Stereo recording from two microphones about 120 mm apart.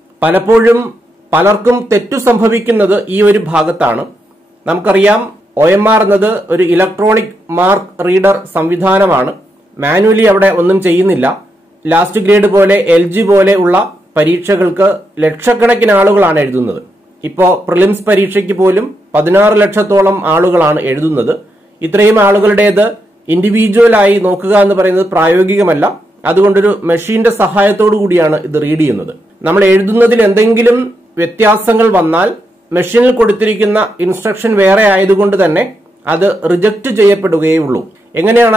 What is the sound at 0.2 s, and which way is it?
A man's voice, 15° right (ahead or behind).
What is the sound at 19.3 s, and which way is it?
A man's voice, 20° right (ahead or behind).